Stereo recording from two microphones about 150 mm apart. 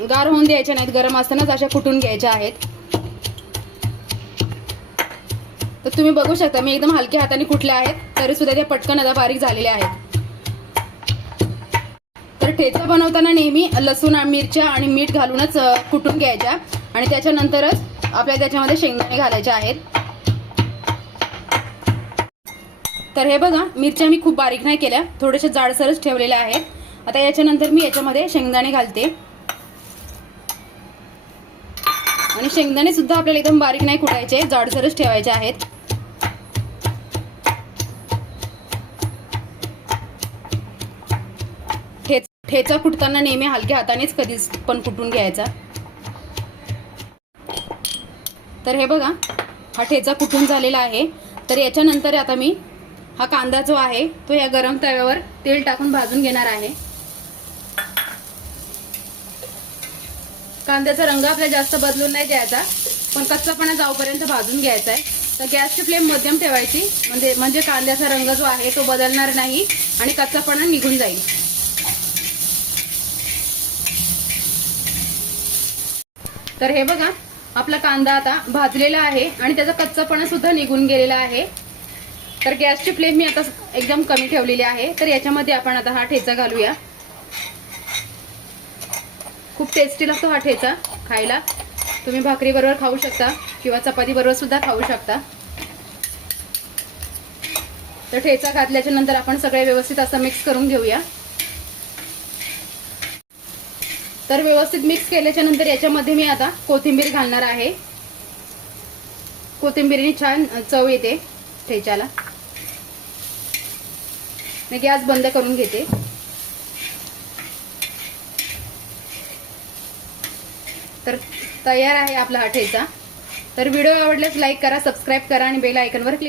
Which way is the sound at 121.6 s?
70° right (ahead or behind).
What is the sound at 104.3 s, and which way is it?
A woman's voice, 65° right (ahead or behind).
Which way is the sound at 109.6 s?
70° right (ahead or behind).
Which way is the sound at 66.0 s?
85° right.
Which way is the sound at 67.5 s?
85° right.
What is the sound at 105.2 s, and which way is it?
A woman's voice, 70° right (ahead or behind).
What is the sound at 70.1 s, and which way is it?
Speech, 90° right.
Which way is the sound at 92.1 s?
65° right (ahead or behind).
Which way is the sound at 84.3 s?
75° right (ahead or behind).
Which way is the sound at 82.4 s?
75° right (ahead or behind).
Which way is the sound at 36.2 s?
45° left (ahead or behind).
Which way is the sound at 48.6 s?
40° right (ahead or behind).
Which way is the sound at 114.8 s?
65° right (ahead or behind).